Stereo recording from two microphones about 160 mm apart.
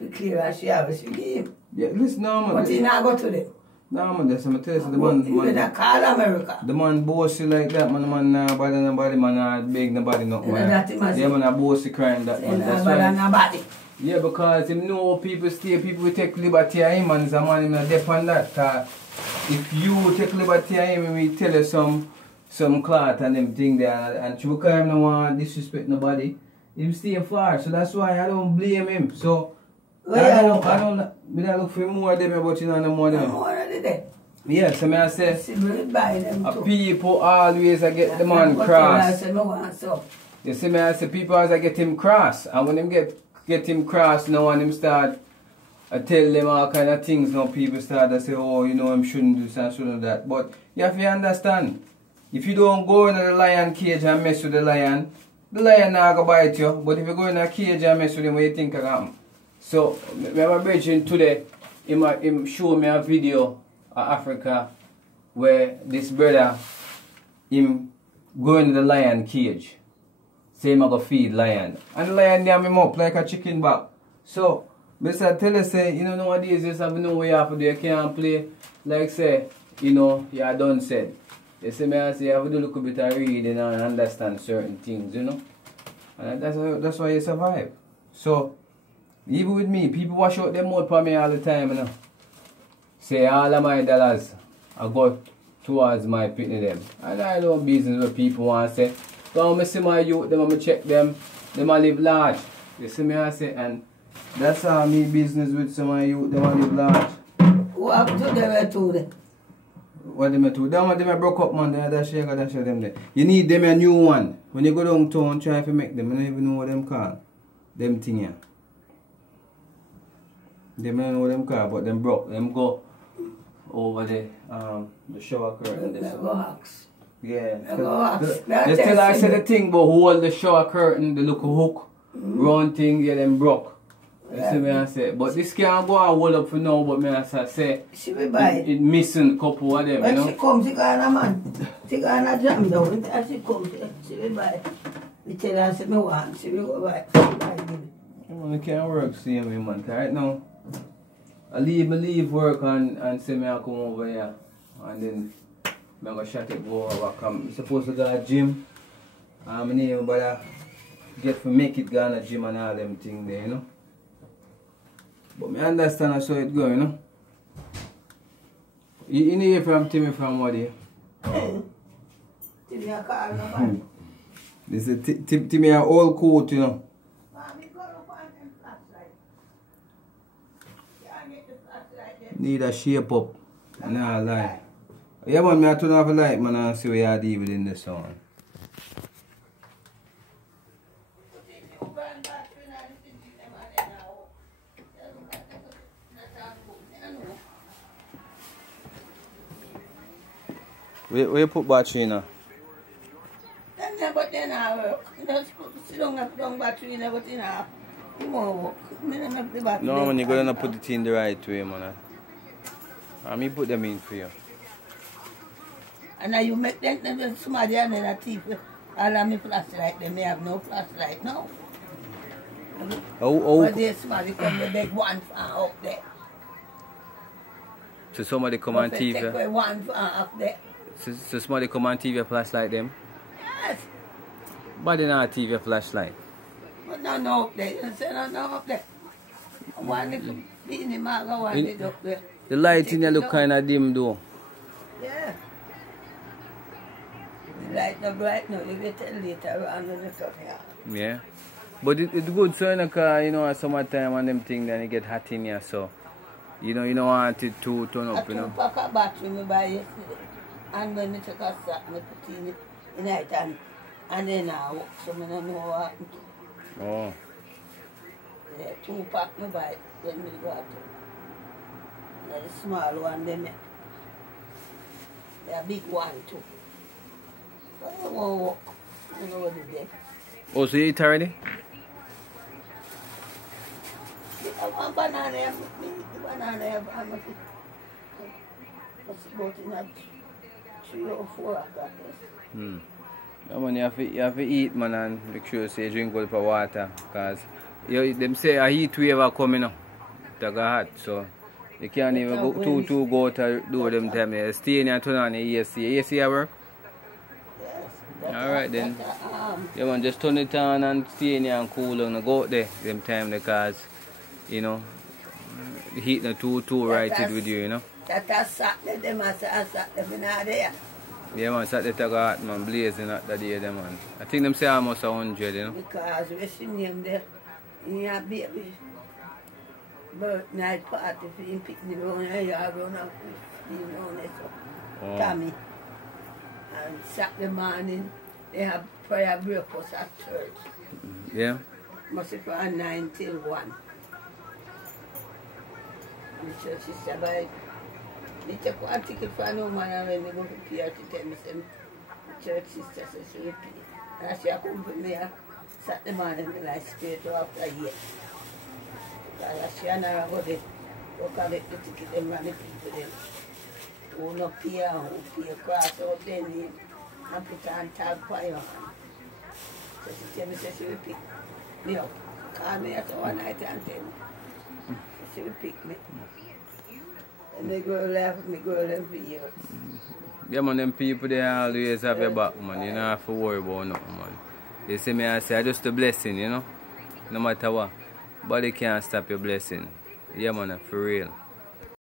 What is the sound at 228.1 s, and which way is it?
Speech, 10° right (ahead or behind).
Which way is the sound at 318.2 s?
45° right (ahead or behind).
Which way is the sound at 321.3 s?
Centre (ahead or behind).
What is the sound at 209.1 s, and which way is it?
A woman's voice, 25° right (ahead or behind).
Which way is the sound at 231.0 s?
10° right (ahead or behind).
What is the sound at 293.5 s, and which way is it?
Speech, 5° right (ahead or behind).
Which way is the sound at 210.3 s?
Centre (ahead or behind).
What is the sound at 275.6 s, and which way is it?
Speech, 35° right (ahead or behind).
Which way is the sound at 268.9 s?
35° right (ahead or behind).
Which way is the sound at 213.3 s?
5° right (ahead or behind).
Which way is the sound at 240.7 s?
Centre (ahead or behind).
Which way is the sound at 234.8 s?
30° right (ahead or behind).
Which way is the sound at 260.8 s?
30° right (ahead or behind).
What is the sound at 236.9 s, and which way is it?
Speech, 5° right (ahead or behind).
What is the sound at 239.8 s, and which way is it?
Speech, 15° left (ahead or behind).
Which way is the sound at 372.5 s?
70° right (ahead or behind).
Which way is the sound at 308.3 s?
5° right (ahead or behind).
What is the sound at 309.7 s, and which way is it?
Speech, centre (ahead or behind).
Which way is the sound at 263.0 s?
35° right (ahead or behind).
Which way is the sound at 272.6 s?
35° right (ahead or behind).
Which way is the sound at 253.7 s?
10° right (ahead or behind).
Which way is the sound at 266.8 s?
10° right (ahead or behind).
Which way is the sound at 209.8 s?
15° right (ahead or behind).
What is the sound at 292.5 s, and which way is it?
Speech, 15° right (ahead or behind).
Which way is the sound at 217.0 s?
45° right (ahead or behind).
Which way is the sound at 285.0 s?
40° right (ahead or behind).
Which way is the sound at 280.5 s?
10° right (ahead or behind).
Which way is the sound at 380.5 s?
5° left (ahead or behind).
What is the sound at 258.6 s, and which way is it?
Speech, 30° right (ahead or behind).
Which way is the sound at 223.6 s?
45° right (ahead or behind).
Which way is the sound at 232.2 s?
15° right (ahead or behind).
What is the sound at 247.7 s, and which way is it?
Speech, 35° right (ahead or behind).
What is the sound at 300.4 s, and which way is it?
Speech, 10° right (ahead or behind).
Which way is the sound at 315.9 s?
5° right (ahead or behind).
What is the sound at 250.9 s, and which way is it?
Speech, 10° right (ahead or behind).